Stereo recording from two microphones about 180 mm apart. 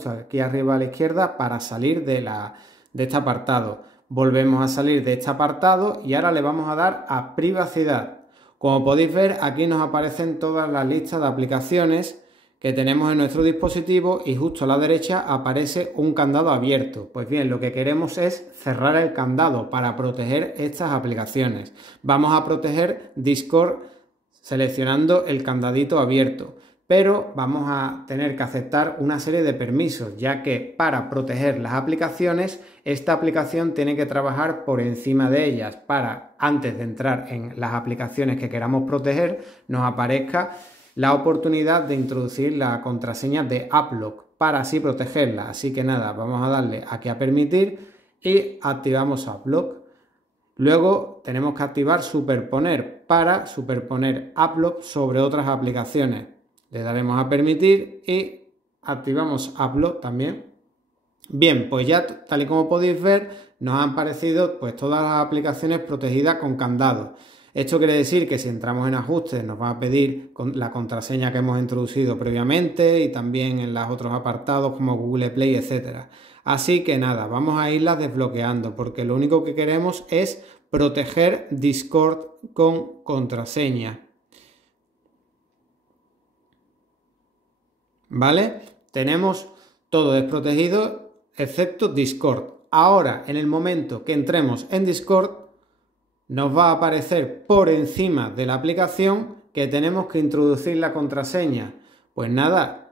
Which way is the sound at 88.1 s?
35° right (ahead or behind).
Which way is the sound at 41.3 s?
15° right (ahead or behind).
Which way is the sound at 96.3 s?
30° right (ahead or behind).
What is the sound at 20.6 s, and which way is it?
Speech, 25° right (ahead or behind).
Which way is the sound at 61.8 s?
25° right (ahead or behind).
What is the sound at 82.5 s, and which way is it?
Speech, 35° right (ahead or behind).